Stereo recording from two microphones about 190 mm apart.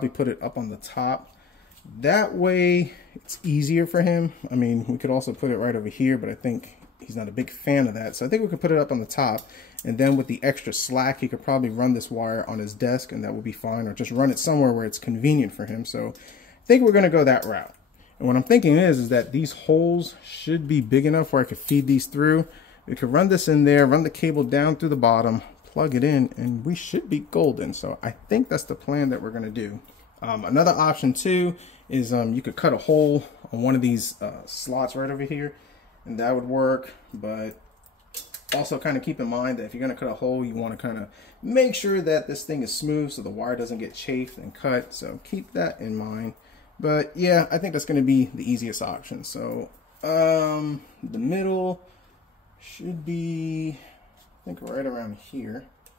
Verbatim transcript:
We put it up on the top. That way it's easier for him. I mean, we could also put it right over here, but I think he's not a big fan of that. So I think we could put it up on the top, and then with the extra slack, he could probably run this wire on his desk, and that would be fine, or just run it somewhere where it's convenient for him. So I think we're going to go that route. And what I'm thinking is, is that these holes should be big enough where I could feed these through. We could run this in there, run the cable down through the bottom, plug it in, and we should be golden. So I think that's the plan that we're going to do. Um, another option too is um, you could cut a hole on one of these uh, slots right over here, and that would work. But also kind of keep in mind that if you're going to cut a hole, you want to kind of make sure that this thing is smooth so the wire doesn't get chafed and cut. So keep that in mind. But yeah, I think that's going to be the easiest option. So um, the middle should be, I think, right around here.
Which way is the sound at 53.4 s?
35° left (ahead or behind).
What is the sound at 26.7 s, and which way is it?
Speech, 40° left (ahead or behind).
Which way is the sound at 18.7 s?
75° left (ahead or behind).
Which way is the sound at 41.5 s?
55° left (ahead or behind).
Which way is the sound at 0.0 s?
50° left (ahead or behind).